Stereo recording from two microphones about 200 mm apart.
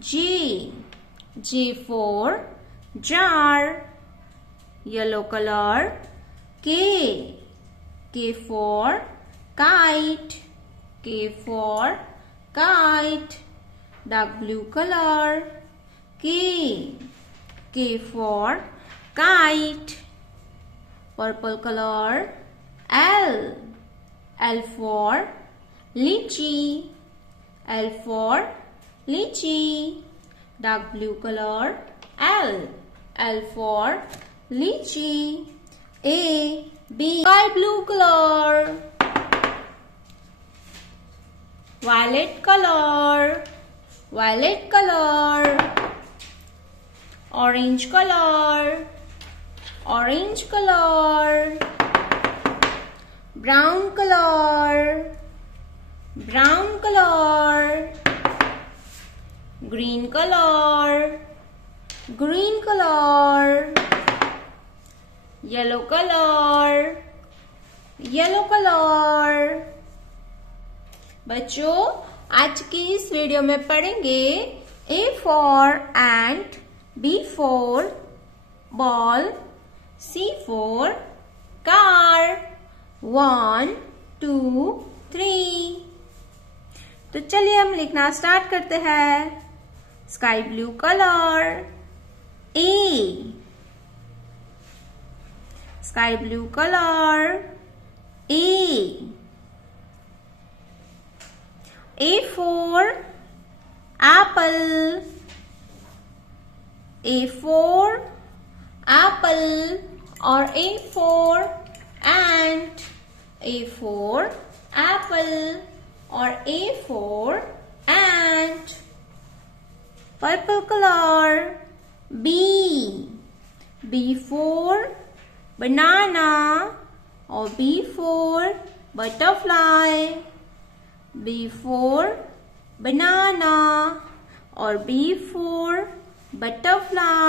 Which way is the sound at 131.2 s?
20° left (ahead or behind).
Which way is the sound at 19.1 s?
Centre (ahead or behind).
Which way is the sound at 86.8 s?
10° left (ahead or behind).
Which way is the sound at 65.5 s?
35° left (ahead or behind).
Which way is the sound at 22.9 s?
20° left (ahead or behind).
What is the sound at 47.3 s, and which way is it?
A woman's voice, 35° left (ahead or behind).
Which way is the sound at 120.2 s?
10° left (ahead or behind).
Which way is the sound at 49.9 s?
25° left (ahead or behind).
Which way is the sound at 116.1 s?
30° left (ahead or behind).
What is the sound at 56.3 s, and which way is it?
A woman's voice, 30° left (ahead or behind).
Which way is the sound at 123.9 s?
20° left (ahead or behind).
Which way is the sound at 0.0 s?
20° left (ahead or behind).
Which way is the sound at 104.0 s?
15° left (ahead or behind).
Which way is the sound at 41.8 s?
30° left (ahead or behind).